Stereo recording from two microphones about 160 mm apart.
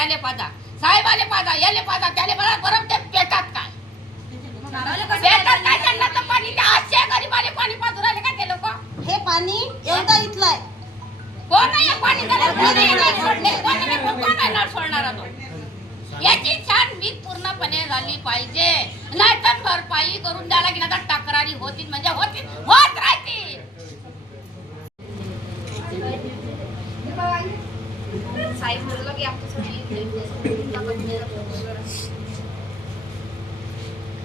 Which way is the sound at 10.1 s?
20° left (ahead or behind).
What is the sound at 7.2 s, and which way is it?
A woman's voice, 5° left (ahead or behind).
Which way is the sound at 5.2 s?
10° left (ahead or behind).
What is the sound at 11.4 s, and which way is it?
A child's voice, 10° left (ahead or behind).